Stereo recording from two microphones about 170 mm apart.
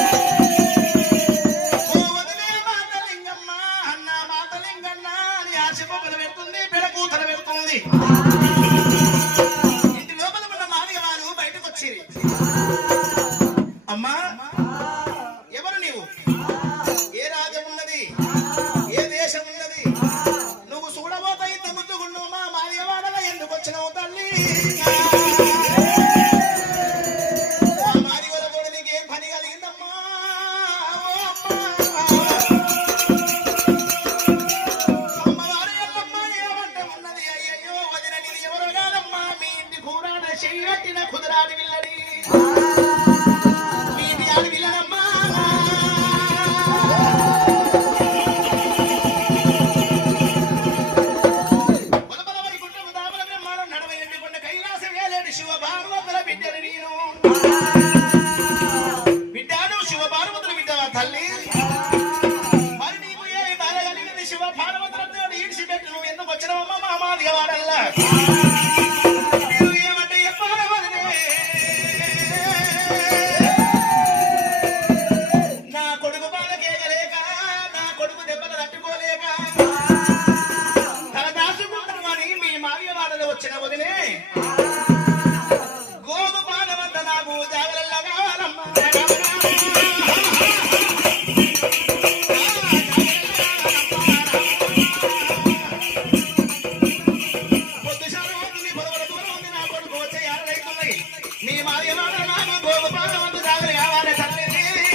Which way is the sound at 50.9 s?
25° left (ahead or behind).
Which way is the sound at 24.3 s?
20° left (ahead or behind).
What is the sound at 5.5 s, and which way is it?
Music, 20° left (ahead or behind).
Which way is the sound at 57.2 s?
10° left (ahead or behind).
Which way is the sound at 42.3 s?
20° left (ahead or behind).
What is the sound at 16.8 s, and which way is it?
Music, 20° left (ahead or behind).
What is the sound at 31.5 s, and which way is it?
Music, 20° left (ahead or behind).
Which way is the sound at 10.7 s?
15° left (ahead or behind).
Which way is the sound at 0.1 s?
20° left (ahead or behind).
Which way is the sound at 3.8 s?
20° left (ahead or behind).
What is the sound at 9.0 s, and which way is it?
Music, 20° left (ahead or behind).